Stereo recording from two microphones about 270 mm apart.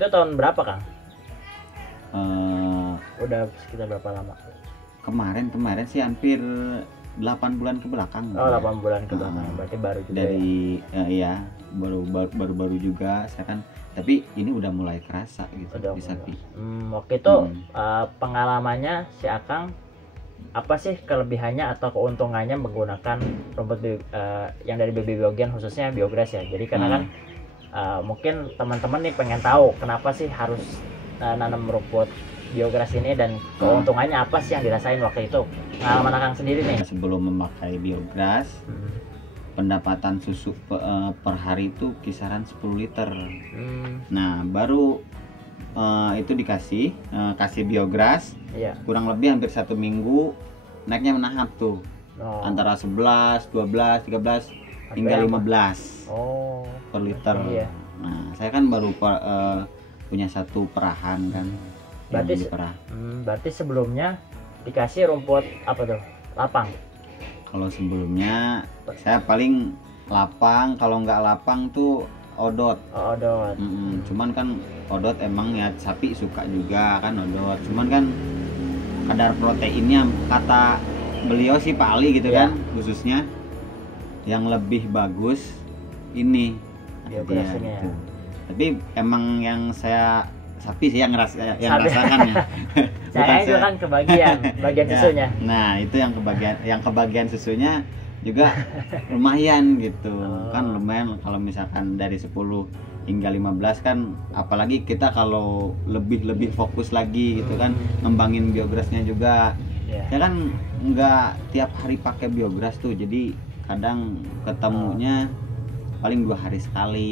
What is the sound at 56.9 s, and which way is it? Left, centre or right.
Speech, left.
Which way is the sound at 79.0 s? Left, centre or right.
Left.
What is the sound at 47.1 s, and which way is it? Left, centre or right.
Speech, left.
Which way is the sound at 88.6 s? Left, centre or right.
Left.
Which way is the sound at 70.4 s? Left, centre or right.
Left.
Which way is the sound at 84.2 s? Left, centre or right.
Left.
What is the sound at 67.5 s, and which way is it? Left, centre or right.
Speech, left.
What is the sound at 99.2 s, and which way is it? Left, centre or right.
Speech, left.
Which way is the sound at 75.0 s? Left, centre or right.
Left.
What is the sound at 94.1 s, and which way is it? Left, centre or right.
Speech, left.